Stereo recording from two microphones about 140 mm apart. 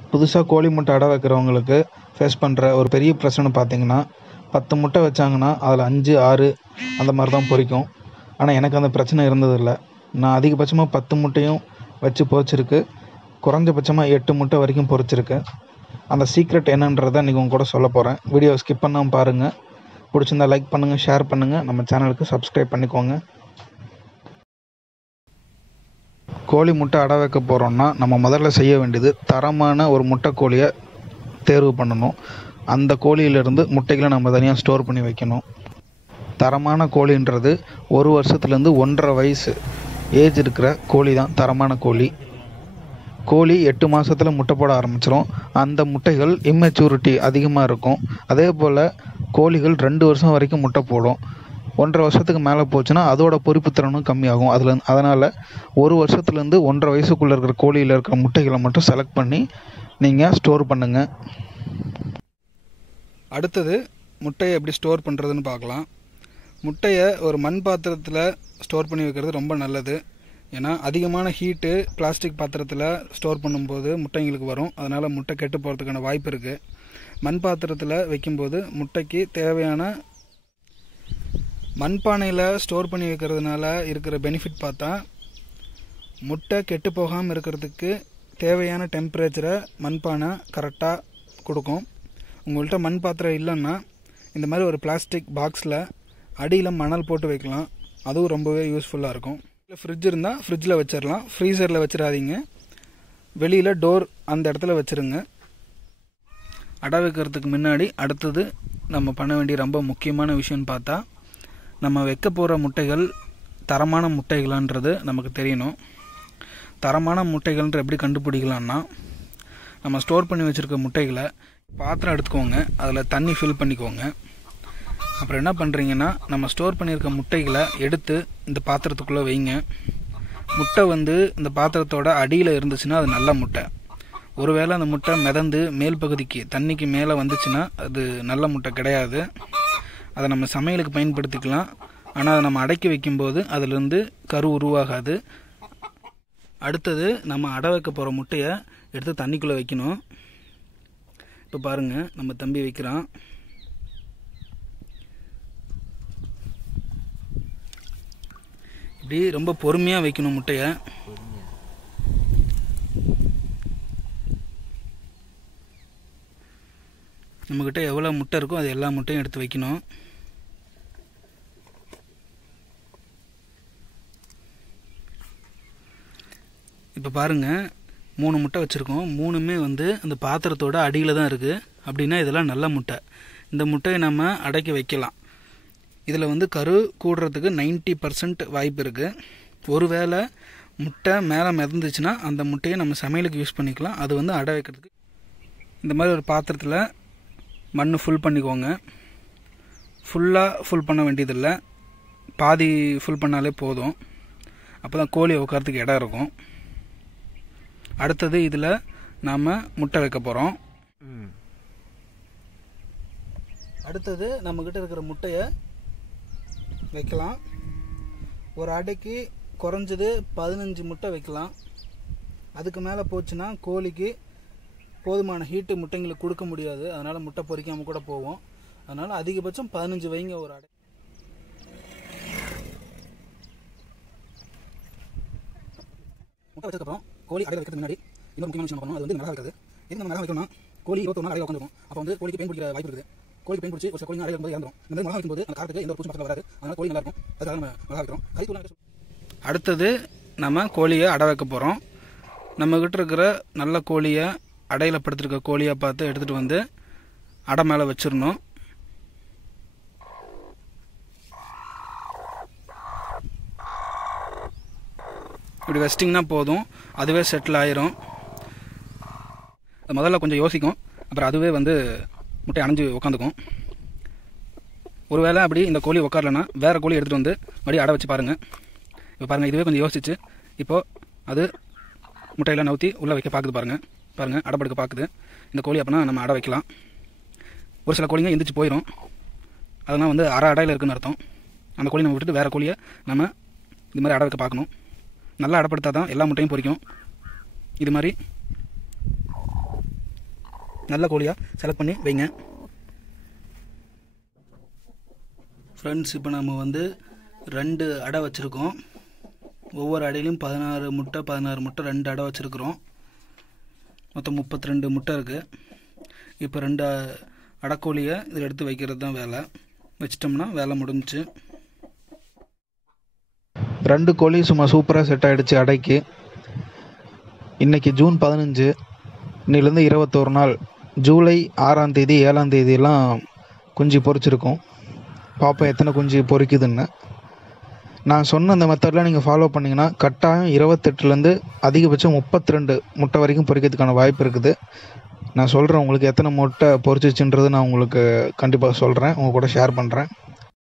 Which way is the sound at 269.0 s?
5° left (ahead or behind).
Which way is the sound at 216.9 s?
35° right (ahead or behind).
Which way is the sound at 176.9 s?
Centre (ahead or behind).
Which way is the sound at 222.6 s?
30° right (ahead or behind).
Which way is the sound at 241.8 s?
35° right (ahead or behind).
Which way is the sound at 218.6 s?
35° right (ahead or behind).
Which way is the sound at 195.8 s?
5° left (ahead or behind).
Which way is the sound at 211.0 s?
5° left (ahead or behind).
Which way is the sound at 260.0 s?
35° left (ahead or behind).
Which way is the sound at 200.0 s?
10° left (ahead or behind).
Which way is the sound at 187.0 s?
Centre (ahead or behind).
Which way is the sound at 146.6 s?
Centre (ahead or behind).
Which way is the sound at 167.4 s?
Centre (ahead or behind).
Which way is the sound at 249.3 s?
Centre (ahead or behind).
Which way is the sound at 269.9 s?
5° left (ahead or behind).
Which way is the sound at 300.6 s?
20° left (ahead or behind).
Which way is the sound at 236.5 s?
25° right (ahead or behind).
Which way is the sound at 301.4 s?
15° left (ahead or behind).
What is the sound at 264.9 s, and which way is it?
Speech, centre (ahead or behind).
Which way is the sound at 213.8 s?
30° right (ahead or behind).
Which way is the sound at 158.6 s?
10° left (ahead or behind).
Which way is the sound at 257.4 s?
Centre (ahead or behind).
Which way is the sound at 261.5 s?
5° left (ahead or behind).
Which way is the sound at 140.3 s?
5° left (ahead or behind).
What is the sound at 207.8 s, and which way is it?
Speech, 5° left (ahead or behind).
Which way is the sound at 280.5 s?
5° left (ahead or behind).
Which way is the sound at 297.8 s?
Centre (ahead or behind).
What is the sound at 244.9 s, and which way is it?
A man's voice, 50° right (ahead or behind).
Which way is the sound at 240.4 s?
50° right (ahead or behind).